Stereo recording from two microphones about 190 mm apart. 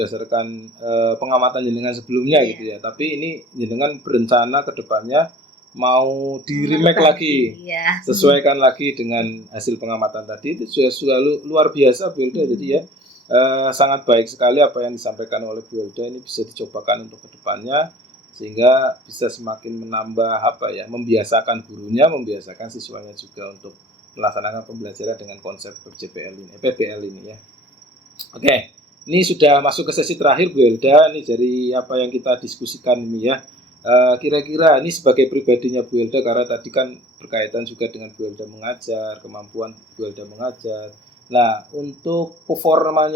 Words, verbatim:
berdasarkan uh, pengamatan jenengan sebelumnya yeah. gitu ya. Tapi ini jenengan berencana ke depannya mau di remake lagi, yeah. sesuaikan lagi dengan hasil pengamatan tadi. Itu sudah, sudah luar biasa Bu Wilda. Hmm. Jadi ya uh, sangat baik sekali apa yang disampaikan oleh Bu Wilda. Ini bisa dicobakan untuk ke depannya sehingga bisa semakin menambah apa ya, membiasakan gurunya, membiasakan siswanya juga untuk melaksanakan pembelajaran dengan konsep P B L ini, P B L ini ya. Oke. Okay. Ini sudah masuk ke sesi terakhir Bu Wilda. Ini dari apa yang kita diskusikan ini ya. Uh, kira-kira ini sebagai pribadinya Bu Wilda, karena tadi kan berkaitan juga dengan Bu Wilda mengajar, kemampuan Bu Wilda mengajar. Nah, untuk performanya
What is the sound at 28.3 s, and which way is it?
Speech, 30° right (ahead or behind).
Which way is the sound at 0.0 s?
25° right (ahead or behind).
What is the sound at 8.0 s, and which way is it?
Speech, 25° right (ahead or behind).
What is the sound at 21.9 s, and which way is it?
Speech, 30° right (ahead or behind).